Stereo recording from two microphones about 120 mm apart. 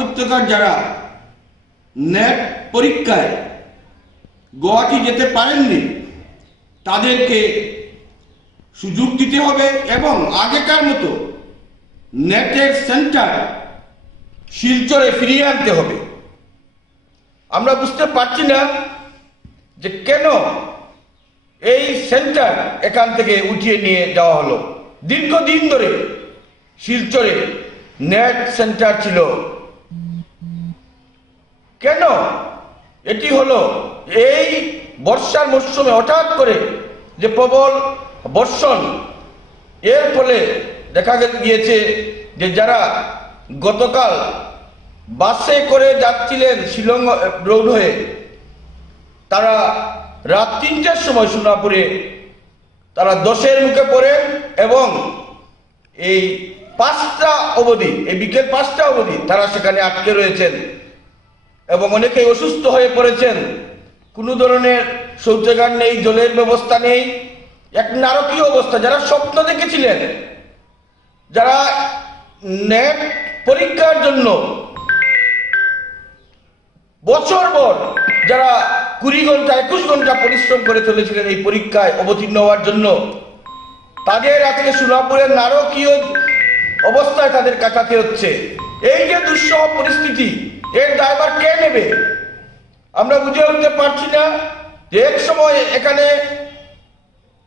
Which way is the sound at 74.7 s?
20° left (ahead or behind).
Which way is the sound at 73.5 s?
20° right (ahead or behind).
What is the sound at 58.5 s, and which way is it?
A man's voice, 25° right (ahead or behind).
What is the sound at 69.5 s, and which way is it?
A man's voice, 25° right (ahead or behind).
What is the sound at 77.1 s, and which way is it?
A man's voice, 20° right (ahead or behind).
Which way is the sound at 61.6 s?
25° right (ahead or behind).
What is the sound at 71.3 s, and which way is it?
A man's voice, 25° right (ahead or behind).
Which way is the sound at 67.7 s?
30° right (ahead or behind).